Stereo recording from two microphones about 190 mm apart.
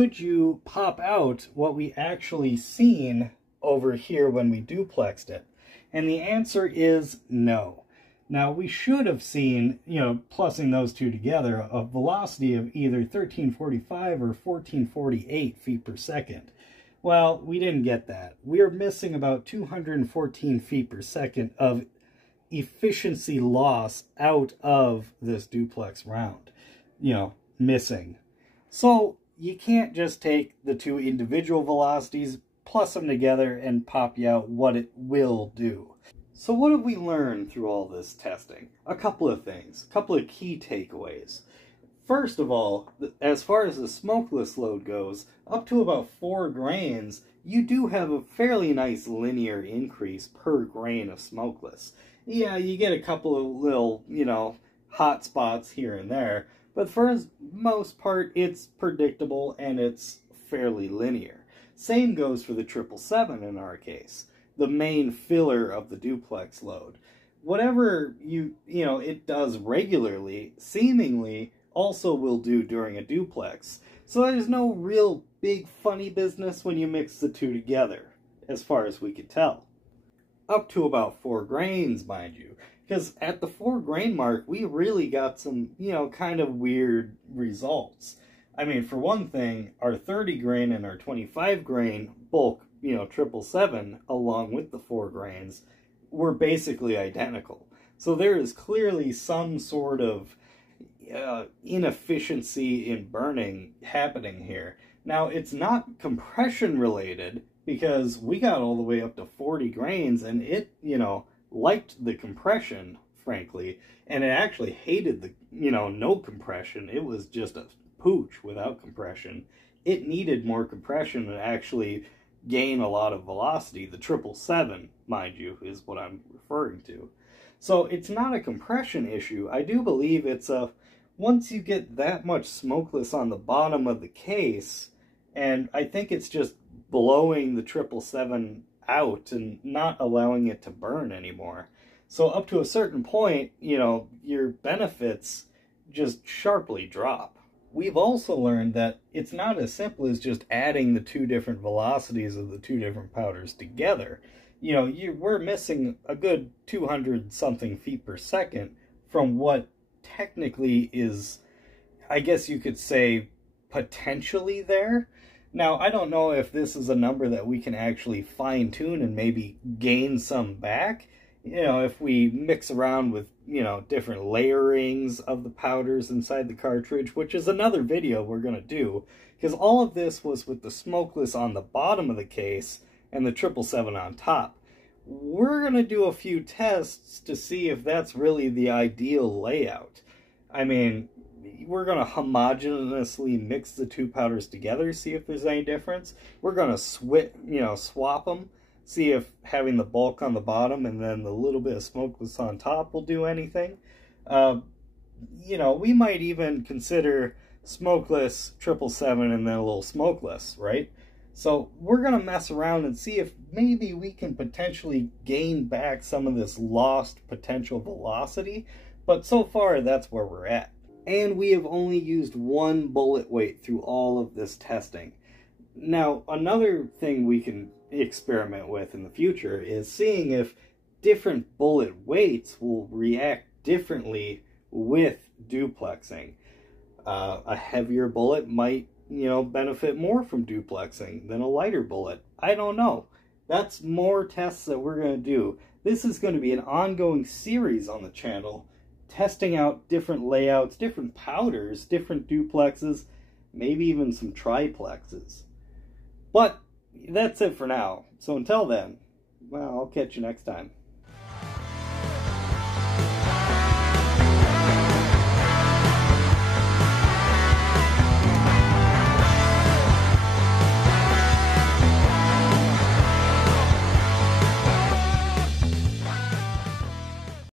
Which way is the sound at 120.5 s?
10° left (ahead or behind).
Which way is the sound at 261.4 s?
Centre (ahead or behind).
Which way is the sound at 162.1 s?
10° left (ahead or behind).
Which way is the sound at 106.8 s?
Centre (ahead or behind).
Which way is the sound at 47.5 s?
10° left (ahead or behind).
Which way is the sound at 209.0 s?
15° left (ahead or behind).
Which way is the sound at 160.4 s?
10° left (ahead or behind).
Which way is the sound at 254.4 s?
10° left (ahead or behind).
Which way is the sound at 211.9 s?
10° left (ahead or behind).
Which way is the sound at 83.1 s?
10° left (ahead or behind).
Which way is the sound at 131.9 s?
10° left (ahead or behind).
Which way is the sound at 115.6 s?
15° left (ahead or behind).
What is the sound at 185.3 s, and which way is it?
A man's voice, 10° left (ahead or behind).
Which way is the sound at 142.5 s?
15° left (ahead or behind).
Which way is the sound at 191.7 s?
10° left (ahead or behind).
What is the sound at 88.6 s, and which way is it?
Speech, centre (ahead or behind).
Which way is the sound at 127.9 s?
10° left (ahead or behind).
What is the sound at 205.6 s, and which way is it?
A man's voice, 10° left (ahead or behind).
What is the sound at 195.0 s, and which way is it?
A man's voice, 10° left (ahead or behind).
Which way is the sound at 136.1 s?
10° left (ahead or behind).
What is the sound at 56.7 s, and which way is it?
Speech, 15° left (ahead or behind).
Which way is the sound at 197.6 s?
10° left (ahead or behind).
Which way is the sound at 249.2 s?
10° left (ahead or behind).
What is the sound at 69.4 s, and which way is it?
Speech, 15° left (ahead or behind).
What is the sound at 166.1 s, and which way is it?
Speech, 10° left (ahead or behind).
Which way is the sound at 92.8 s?
10° left (ahead or behind).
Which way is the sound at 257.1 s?
10° left (ahead or behind).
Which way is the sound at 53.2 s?
15° left (ahead or behind).